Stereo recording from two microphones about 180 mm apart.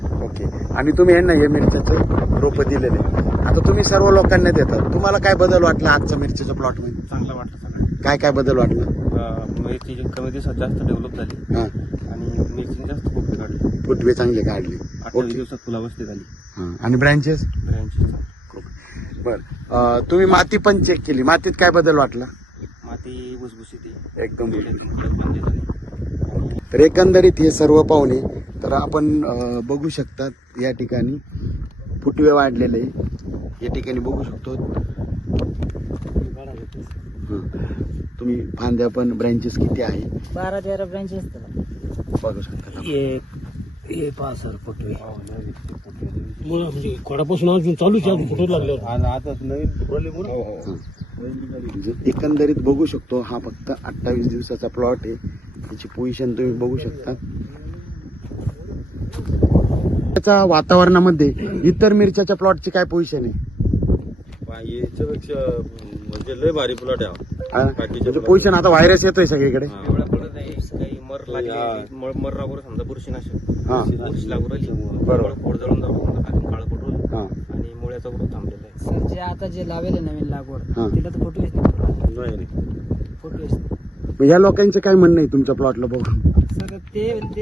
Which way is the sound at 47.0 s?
45° left (ahead or behind).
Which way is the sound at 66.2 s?
5° left (ahead or behind).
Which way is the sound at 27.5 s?
10° left (ahead or behind).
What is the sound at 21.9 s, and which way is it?
A man's voice, 10° left (ahead or behind).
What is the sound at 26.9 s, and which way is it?
Speech, 10° right (ahead or behind).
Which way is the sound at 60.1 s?
10° left (ahead or behind).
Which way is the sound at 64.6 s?
5° left (ahead or behind).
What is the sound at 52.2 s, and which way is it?
Speech, centre (ahead or behind).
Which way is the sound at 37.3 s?
10° left (ahead or behind).